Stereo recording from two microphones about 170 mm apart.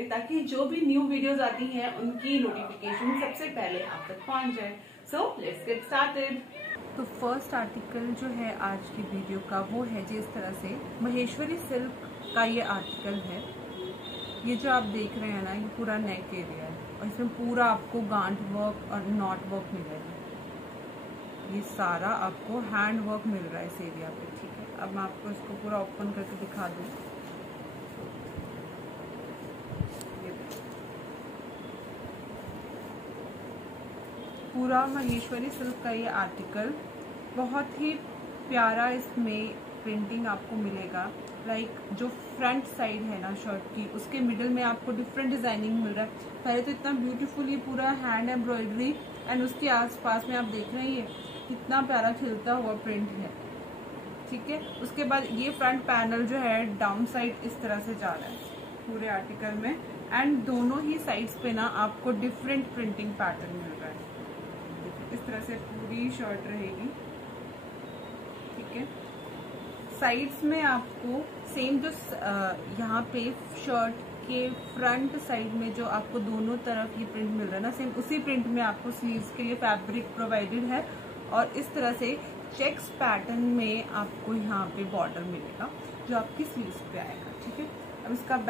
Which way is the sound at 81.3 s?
20° right (ahead or behind).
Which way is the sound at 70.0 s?
15° right (ahead or behind).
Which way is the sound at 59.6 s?
15° right (ahead or behind).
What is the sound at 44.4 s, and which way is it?
A woman's voice, 20° right (ahead or behind).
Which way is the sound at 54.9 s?
20° right (ahead or behind).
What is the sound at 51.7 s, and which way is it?
A woman's voice, 25° right (ahead or behind).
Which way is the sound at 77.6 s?
15° right (ahead or behind).